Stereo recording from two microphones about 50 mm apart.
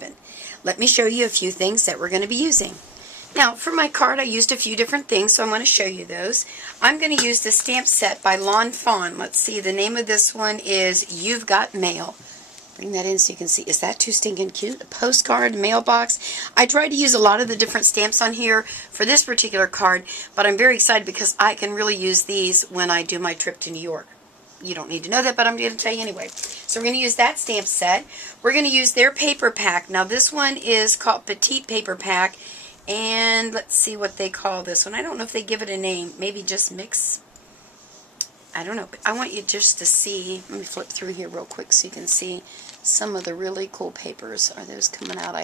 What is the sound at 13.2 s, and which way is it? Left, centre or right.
A woman's voice, right.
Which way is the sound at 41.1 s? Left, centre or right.
Right.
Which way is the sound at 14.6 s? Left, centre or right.
Right.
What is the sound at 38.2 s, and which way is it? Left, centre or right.
Speech, right.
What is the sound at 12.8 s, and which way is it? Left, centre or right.
A woman's voice, right.